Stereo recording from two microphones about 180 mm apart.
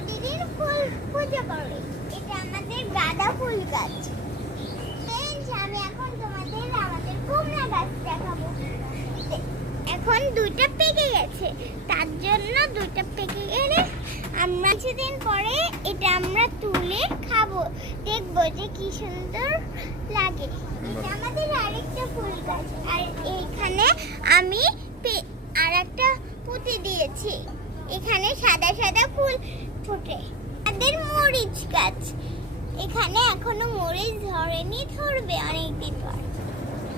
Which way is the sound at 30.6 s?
25° right (ahead or behind).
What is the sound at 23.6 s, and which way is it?
A child's voice, 55° right (ahead or behind).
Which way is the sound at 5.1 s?
20° right (ahead or behind).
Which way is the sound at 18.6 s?
25° right (ahead or behind).